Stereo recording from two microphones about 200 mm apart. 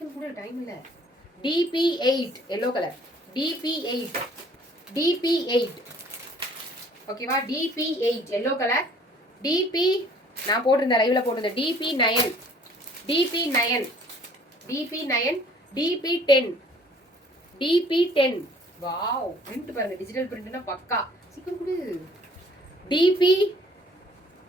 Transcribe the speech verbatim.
கூட டைம் இல்லை. D B eight yellow colour, D B eight, D B eight ஓகேவா, D B eight yellow colour. DP நான் போட்டிருந்தேன் லைவ்ல போட்டிருந்தேன், DP nine, DP nine, DP nine, DP ten, DP ten. Wow, print பாருங்க, digital பிரிண்ட்னா பக்கா. சீக்கிரம் கொடு. டிபி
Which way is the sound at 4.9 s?
20° left (ahead or behind).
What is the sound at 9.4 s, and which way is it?
A woman's voice, 20° left (ahead or behind).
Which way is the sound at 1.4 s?
25° left (ahead or behind).